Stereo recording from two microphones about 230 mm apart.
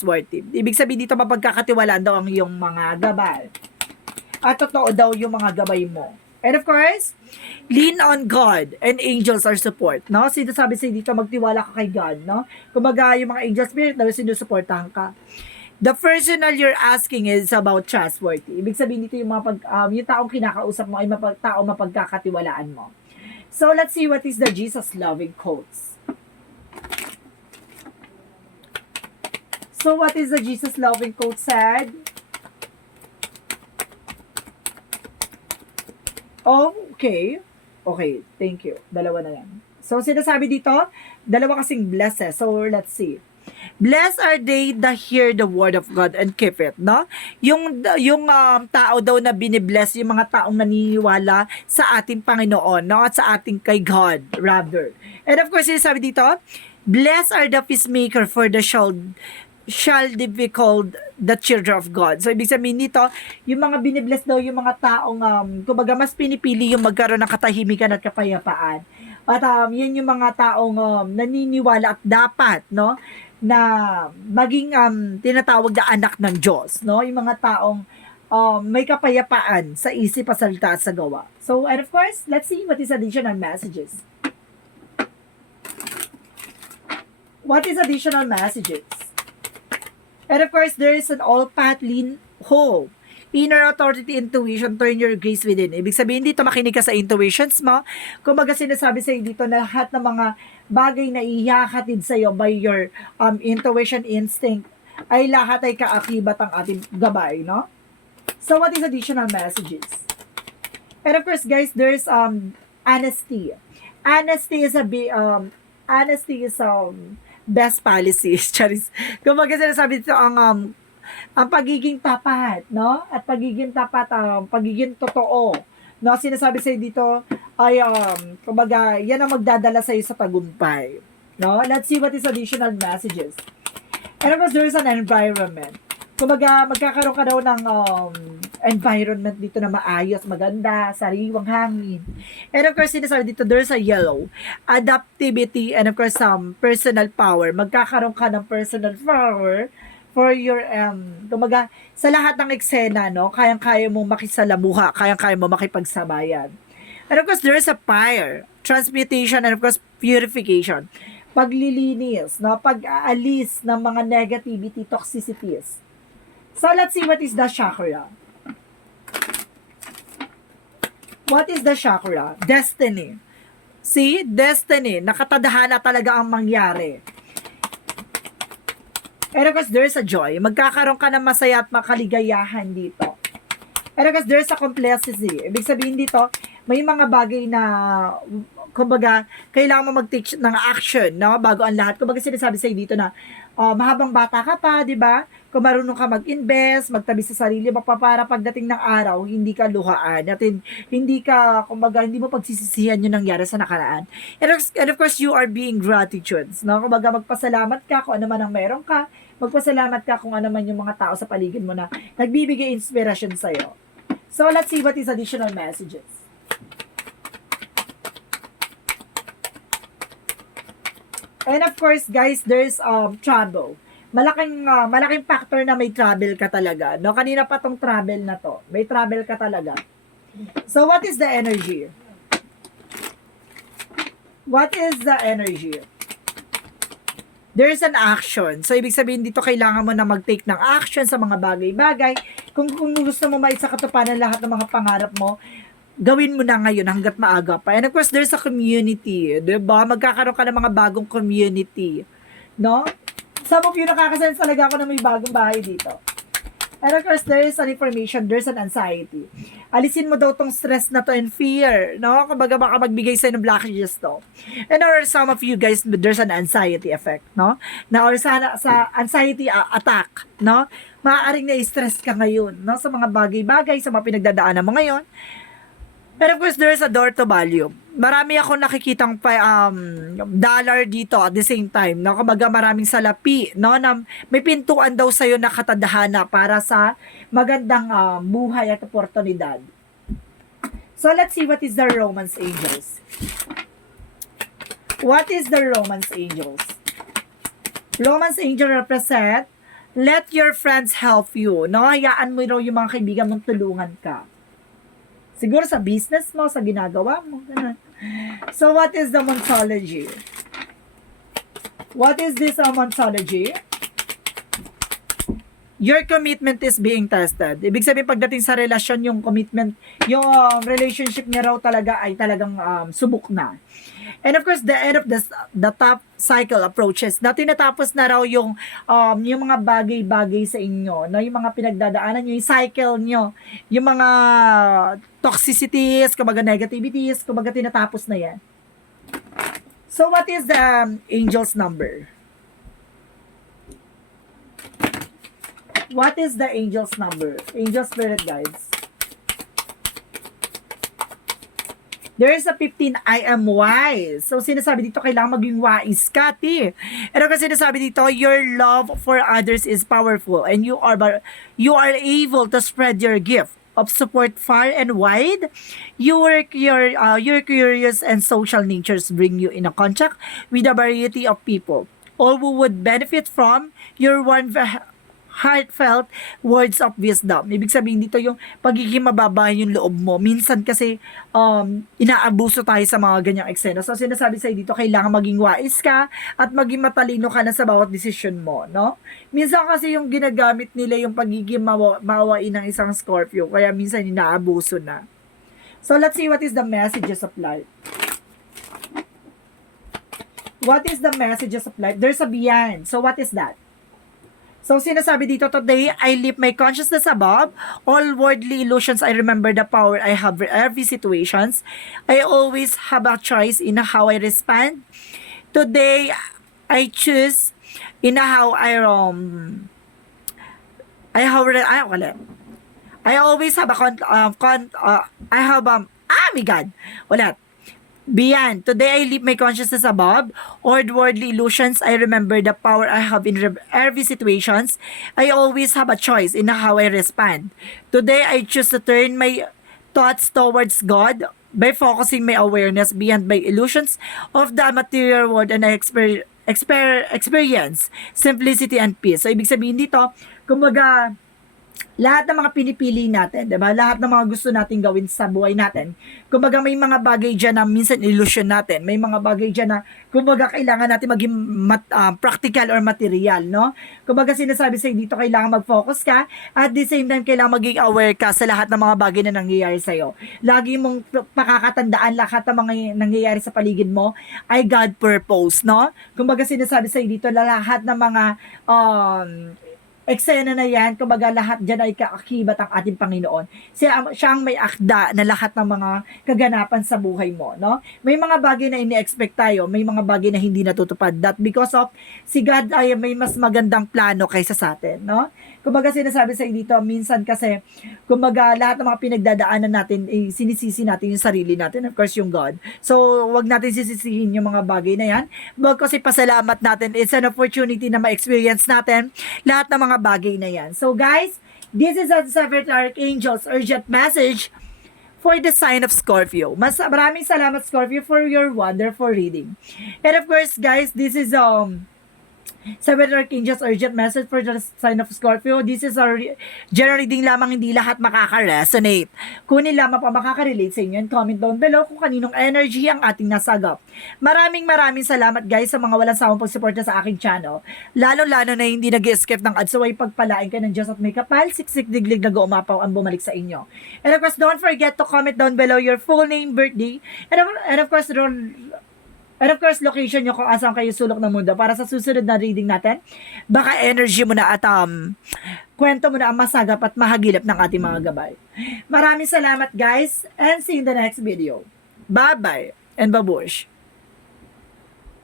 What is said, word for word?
trustworthy. Ibig sabihin dito, mapagkakatiwalaan daw ang iyong mga gabay. At totoo daw yung mga gabay mo. And of course, lean on God and angels are support, no? Sinasabi sa dito, magtiwala ka kay God, no? Kumbaga, yung mga angel spirit na sinusuportahan ka. The personal you're asking is about trustworthy. Ibig sabihin dito, yung, mga pag, um, yung taong kinakausap mo ay mapag, taong mapagkakatiwalaan mo. So, let's see what is the Jesus-loving quotes. So, what is the Jesus-loving quote said? Oh, okay. Okay, thank you. Dalawa na yan. So, sinasabi dito, dalawa kasing blessed. So, let's see. Blessed are they that hear the word of God and keep it, no? Yung, yung um, tao daw na binibless, yung mga taong naniniwala sa ating Panginoon, no? At sa ating kay God, rather. And of course, sinasabi dito, blessed are the peacemaker, for the shall shall they be called the children of God. So, ibig sabihin nito, yung mga binibless daw, yung mga taong, um, kumbaga, mas pinipili yung magkaroon ng katahimikan at kapayapaan. At um, yan yung mga taong um, naniniwala at dapat, no, na maging um, tinatawag na anak ng Diyos, no? Yung mga taong um, may kapayapaan sa isip, pasalita at sa gawa. So, and of course, let's see what is additional messages. What is additional messages? And of course, there is an all-path lean home. Inner authority, intuition, turn your gaze within. Ibig sabihin dito, makinig ka sa intuitions mo. Kumbaga sinasabi sa'yo dito na lahat ng mga bagay na ihahatid sa'yo by your um, intuition, instinct, ay lahat ay kaakibat ang ating gabay, no? So, what is additional messages? And of course, guys, there's um honesty. Honesty is a um honesty is um best policy. Charis. Kumbaga sinasabi dito ang um, ang pagiging tapat, no? At pagiging tapat, um, pagiging totoo, no? Sinasabi sa'yo dito ay um kumbaga yan ang magdadala sa'yo sa tagumpay, no? Let's see what is additional messages. And of course, there is an environment. Kumbaga magkakaroon ka daw ng um, environment dito na maayos, maganda, sariwang hangin. And of course, sinasabi dito, there's a yellow, adaptivity, and of course, some personal power. Magkakaroon ka ng personal power for your, um, kumbaga, sa lahat ng eksena, no, kayang-kaya mo makisalamuha, kayang-kaya mo makipagsabayan. And of course, there's a fire, transmutation, and of course, purification. Paglilinis, no, pag-aalis ng mga negativity, toxicities. So, let's see what is the chakra. What is the chakra? Destiny. See? Destiny. Nakatadhana talaga ang mangyari. And of course, there's a joy. Magkakaroon ka ng masaya at makaligayahan dito. And of course, there's a complexity. Ibig sabihin dito, may mga bagay na, kumbaga, kailangan mo mag-take ng action, no? Bago ang lahat. Kumbaga, sinasabi sa'yo dito na, uh, mahabang bata ka pa, di ba? Kung marunong ka mag-invest, magtabi sa sarili mo pa para pagdating ng araw, hindi ka luhaan. At hindi ka, kumbaga, hindi mo pagsisisihan yung nangyari sa nakaraan. And of, and of course, you are being gratitude. No? Kumbaga, magpasalamat ka kung ano man ang meron ka. Magpasalamat ka kung ano man yung mga tao sa paligid mo na nagbibigay inspiration sa'yo. So, let's see what is additional messages. And of course, guys, there's um, trouble. Malaking uh, malaking factor na may travel ka talaga. No, kanina pa tong travel na to. May travel ka talaga. So what is the energy? What is the energy? There's an action. So ibig sabihin dito kailangan mo na mag-take ng action sa mga bagay-bagay. Kung kung gusto mo maisakatuparan lahat ng mga pangarap mo, gawin mo na ngayon hangga't maaga pa. And of course, there's a community. Diba? Magkakaroon ka ng mga bagong community. No? Some of you nakakasense talaga ako na may bagong bahay dito. And of course, there is an information, there's an anxiety. Alisin mo daw tong stress na to and fear, no? Kumbaga baka magbigay sa'yo ng blockages to. And or some of you guys, there's an anxiety effect, no? Na or sa, sa anxiety uh, attack, no? Maaaring na-stress ka ngayon, no? Sa mga bagay-bagay, sa mga pinagdadaanan mo ngayon. And of course, there is a door to value. Marami ako nakikitang um, dollar dito at the same time. No? Kumbaga maraming salapi. No? Na may pintuan daw sa'yo na katadhana para sa magandang uh, buhay at oportunidad. So, let's see what is the Romance Angels. What is the romance angels? Romance angel represent, let your friends help you. No? Hayaan mo raw yung mga kaibigan mong tulungan ka. Siguro sa business mo, sa ginagawa mo. Ganun. So, what is the Monsology? What is this uh, Monsology? Your commitment is being tested. Ibig sabihin, pagdating sa relasyon, yung commitment, yung um, relationship niya raw talaga ay talagang um, subok na. And of course, the end of the, the top cycle approaches. Na tinatapos na raw yung, um, yung mga bagay-bagay sa inyo. No? Yung mga pinagdadaanan nyo, yung cycle nyo. Yung mga toxicities, kumbaga negativities, kumbaga tinatapos na yan. So, what is the um, angel's number? What is the angel's number? Angel spirit guides. There is a fifteen, I am wise. So, sinasabi dito, kailangan maging wise ka, ti. And kasi sinasabi dito, your love for others is powerful and you are you are able to spread your gift of support far and wide. Your, your, uh, your curious and social natures bring you in a contact with a variety of people, all who would benefit from your warm heartfelt words of wisdom. Ibig sabihin dito yung pagiging mababayan yung loob mo. Minsan kasi um, inaabuso tayo sa mga ganyang eksena. So sinasabi sa'yo dito, kailangan maging wise ka at maging matalino ka na sa bawat desisyon mo. No? Minsan kasi yung ginagamit nila yung pagiging mawa- mawain ng isang Scorpio. Kaya minsan inaabuso na. So let's see what is the messages of life. What is the messages of life? There's a beyond. So what is that? So, sinasabi dito, today, I lift my consciousness above all worldly illusions. I remember the power I have for every situations. I always have a choice in how I respond. Today, I choose in how I, um, I have, I, wala. I always have a, con, uh, con, uh, I have, um, ah, my God, wala. Beyond. Today, I lift my consciousness above all worldly illusions. I remember the power I have in every situations. I always have a choice in how I respond. Today, I choose to turn my thoughts towards God by focusing my awareness beyond my illusions of the material world, and I exper- exper- experience simplicity and peace. So, ibig sabihin dito, kumbaga, lahat ng mga pinipili natin, diba? Lahat ng mga gusto natin gawin sa buhay natin. Kumbaga may mga bagay dyan na minsan illusion natin. May mga bagay dyan na kumbaga kailangan natin maging mat, uh, practical or material, no? Kumbaga sinasabi sa'yo dito, kailangan mag-focus ka. At the same time, kailangan maging aware ka sa lahat ng mga bagay na nangyayari sa'yo. Lagi mong pakakatandaan lahat ng mga nangyayari sa paligid mo ay God purpose, no? Kumbaga sinasabi sa'yo dito, lahat ng mga um, eksena na yan, kumbaga lahat dyan ay kaakibat ang ating Panginoon. Siya, siya ang may akda na lahat ng mga kaganapan sa buhay mo, no? May mga bagay na ini-expect tayo, may mga bagay na hindi natutupad. That because of, si God ay may mas magandang plano kaysa sa atin, no? Kumbaga sinasabi sa dito, minsan kasi, kumbaga lahat ng mga pinagdadaanan natin, eh, sinisisi natin yung sarili natin, of course yung God. So, wag natin sisisihin yung mga bagay na yan. Wag kasi pasalamat natin, it's an opportunity na ma-experience natin lahat ng mga bagay na yan. So guys, this is a Seventh Archangel's urgent message for the sign of Scorpio. Mas maraming salamat Scorpio for your wonderful reading. And of course guys, this is um Seventh Archangel's urgent message for the sign of Scorpio. This is our general reading lamang, hindi lahat makaka-resonate. Kunin lamang pa makaka-relate sa inyo and comment down below kung kaninong energy ang ating nasagap. Maraming maraming salamat guys sa mga walang sawang pagsuporta sa aking channel. Lalo-lalo na hindi nag-skip ng ads, so ay pagpalain ka ng Diyos at may kapal, siksik diglig na gumapaw ang bumalik sa inyo. And of course, don't forget to comment down below your full name, birthday, and of, and of course, don't And of course, location nyo kung asang kayo sulok ng mundo para sa susunod na reading natin. Baka energy mo na at um, kwento mo na ang masagap at mahagilap ng ating mga gabay. Maraming salamat guys and see you in the next video. Bye-bye and babush.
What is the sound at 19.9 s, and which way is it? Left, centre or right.
Speech, left.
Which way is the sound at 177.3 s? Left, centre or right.
Left.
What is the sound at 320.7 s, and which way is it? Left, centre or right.
Speech, left.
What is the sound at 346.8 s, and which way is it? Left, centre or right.
Speech, left.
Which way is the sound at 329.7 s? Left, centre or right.
Left.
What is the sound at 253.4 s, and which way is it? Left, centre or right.
Speech, left.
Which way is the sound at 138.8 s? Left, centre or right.
Left.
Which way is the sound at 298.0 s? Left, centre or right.
Left.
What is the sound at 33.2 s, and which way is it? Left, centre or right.
Typewriter, left.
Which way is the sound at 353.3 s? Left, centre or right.
Left.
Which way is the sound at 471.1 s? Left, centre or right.
Left.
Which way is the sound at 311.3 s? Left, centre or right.
Left.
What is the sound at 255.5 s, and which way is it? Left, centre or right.
Speech, left.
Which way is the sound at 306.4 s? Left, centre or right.
Left.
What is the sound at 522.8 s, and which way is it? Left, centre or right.
Speech, left.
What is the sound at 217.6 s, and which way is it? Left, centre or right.
Typing, centre.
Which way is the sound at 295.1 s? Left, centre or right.
Left.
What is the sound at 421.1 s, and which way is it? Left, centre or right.
A woman's voice, left.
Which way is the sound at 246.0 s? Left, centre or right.
Left.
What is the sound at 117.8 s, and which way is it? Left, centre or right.
A woman's voice, left.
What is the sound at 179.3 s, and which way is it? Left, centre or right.
Speech, left.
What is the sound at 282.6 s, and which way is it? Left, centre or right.
A woman's voice, left.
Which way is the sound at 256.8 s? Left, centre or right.
Left.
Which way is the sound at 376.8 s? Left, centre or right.
Left.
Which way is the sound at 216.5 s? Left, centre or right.
Left.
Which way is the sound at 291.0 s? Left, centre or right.
Left.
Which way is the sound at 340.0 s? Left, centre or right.
Left.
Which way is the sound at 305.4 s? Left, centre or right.
Left.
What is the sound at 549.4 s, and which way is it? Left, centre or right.
Speech, left.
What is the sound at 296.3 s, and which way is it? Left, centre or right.
Speech, left.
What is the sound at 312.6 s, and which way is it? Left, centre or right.
Speech, left.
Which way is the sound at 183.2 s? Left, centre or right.
Left.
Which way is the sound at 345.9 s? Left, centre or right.
Left.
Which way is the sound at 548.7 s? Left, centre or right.
Left.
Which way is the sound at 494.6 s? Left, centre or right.
Left.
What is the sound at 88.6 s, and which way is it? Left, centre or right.
Typing, left.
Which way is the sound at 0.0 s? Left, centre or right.
Left.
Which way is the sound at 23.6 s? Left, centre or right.
Left.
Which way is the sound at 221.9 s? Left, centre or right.
Left.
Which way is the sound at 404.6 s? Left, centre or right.
Left.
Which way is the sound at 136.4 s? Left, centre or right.
Left.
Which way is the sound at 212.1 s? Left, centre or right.
Left.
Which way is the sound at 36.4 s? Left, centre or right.
Left.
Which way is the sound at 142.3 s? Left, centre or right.
Left.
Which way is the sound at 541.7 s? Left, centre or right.
Left.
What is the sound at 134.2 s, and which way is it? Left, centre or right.
A woman's voice, left.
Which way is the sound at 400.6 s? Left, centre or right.
Left.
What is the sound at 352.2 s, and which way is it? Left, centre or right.
Speech, left.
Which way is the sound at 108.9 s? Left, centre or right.
Left.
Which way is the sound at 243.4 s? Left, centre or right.
Left.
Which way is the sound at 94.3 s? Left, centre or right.
Left.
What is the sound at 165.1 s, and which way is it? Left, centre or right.
Speech, left.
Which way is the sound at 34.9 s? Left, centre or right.
Centre.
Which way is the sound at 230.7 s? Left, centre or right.
Left.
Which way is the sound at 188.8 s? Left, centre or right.
Left.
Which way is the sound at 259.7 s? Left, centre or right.
Left.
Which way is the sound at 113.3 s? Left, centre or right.
Left.